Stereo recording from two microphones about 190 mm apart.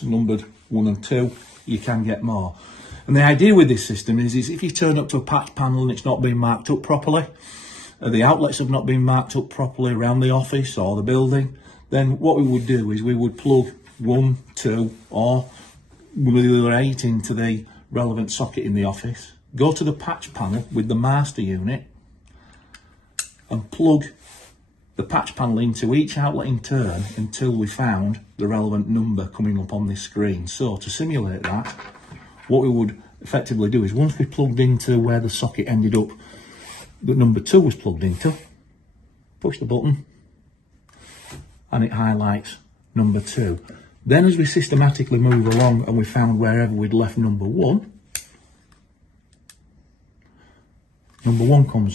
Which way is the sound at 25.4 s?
40° left (ahead or behind).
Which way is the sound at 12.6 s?
Centre (ahead or behind).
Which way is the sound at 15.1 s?
35° left (ahead or behind).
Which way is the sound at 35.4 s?
45° left (ahead or behind).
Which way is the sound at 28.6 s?
35° left (ahead or behind).